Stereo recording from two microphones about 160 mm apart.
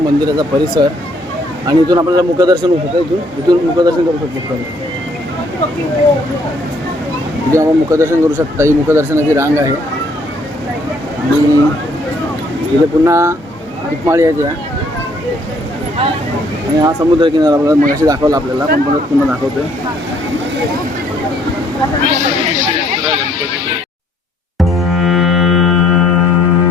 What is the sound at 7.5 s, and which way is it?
Speech, 20° right (ahead or behind).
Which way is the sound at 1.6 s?
25° right (ahead or behind).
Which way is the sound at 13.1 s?
15° right (ahead or behind).